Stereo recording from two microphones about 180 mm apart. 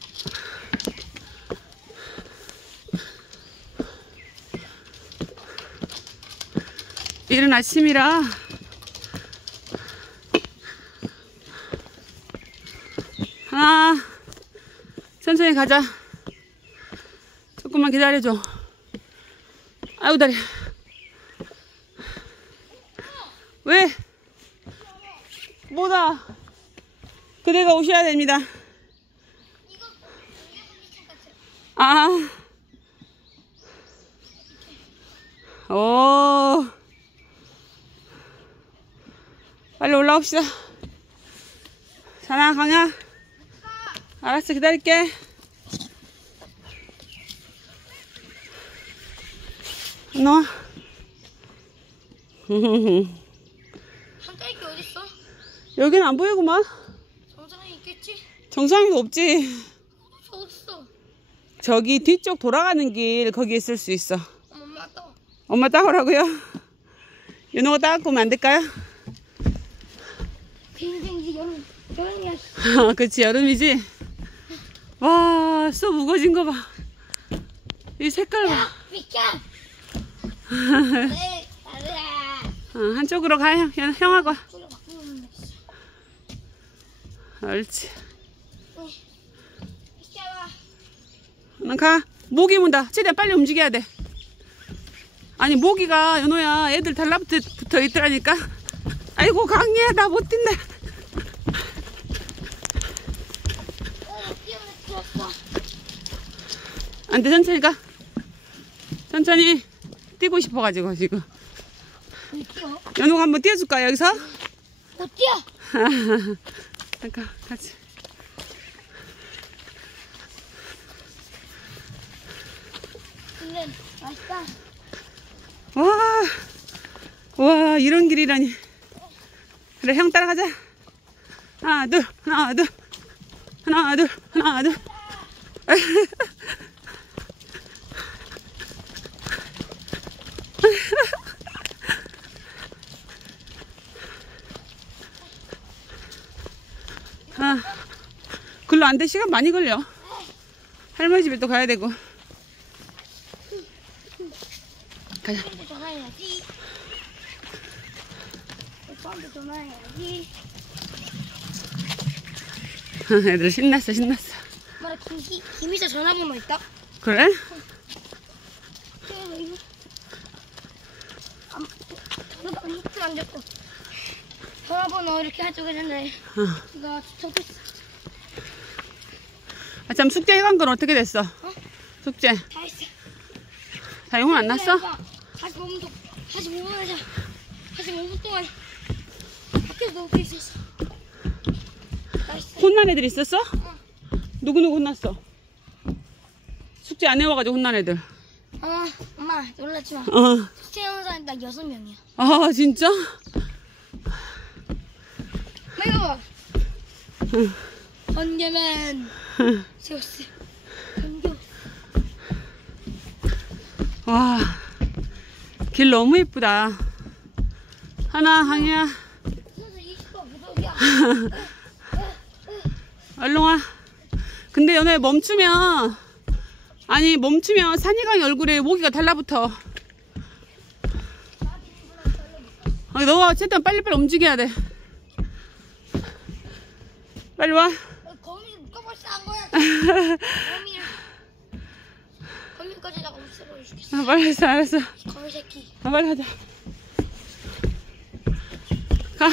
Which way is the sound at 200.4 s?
10° right (ahead or behind).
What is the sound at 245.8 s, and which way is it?
Speech, 25° right (ahead or behind).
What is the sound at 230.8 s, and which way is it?
Rowboat, 10° left (ahead or behind).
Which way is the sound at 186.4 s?
35° right (ahead or behind).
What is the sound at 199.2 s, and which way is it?
Speech, 65° right (ahead or behind).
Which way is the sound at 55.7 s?
25° right (ahead or behind).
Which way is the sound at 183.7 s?
5° right (ahead or behind).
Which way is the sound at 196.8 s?
30° right (ahead or behind).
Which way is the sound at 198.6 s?
75° right (ahead or behind).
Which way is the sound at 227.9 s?
20° right (ahead or behind).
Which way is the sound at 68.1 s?
10° right (ahead or behind).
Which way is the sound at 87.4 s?
10° right (ahead or behind).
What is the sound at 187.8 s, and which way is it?
A child's voice, 50° right (ahead or behind).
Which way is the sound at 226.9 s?
5° right (ahead or behind).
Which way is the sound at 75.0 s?
10° right (ahead or behind).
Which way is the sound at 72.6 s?
25° right (ahead or behind).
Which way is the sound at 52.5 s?
10° right (ahead or behind).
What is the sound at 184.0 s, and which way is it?
Speech, 15° right (ahead or behind).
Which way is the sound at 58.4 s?
5° left (ahead or behind).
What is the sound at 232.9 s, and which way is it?
Speech, 15° right (ahead or behind).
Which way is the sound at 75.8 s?
5° right (ahead or behind).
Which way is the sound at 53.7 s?
10° right (ahead or behind).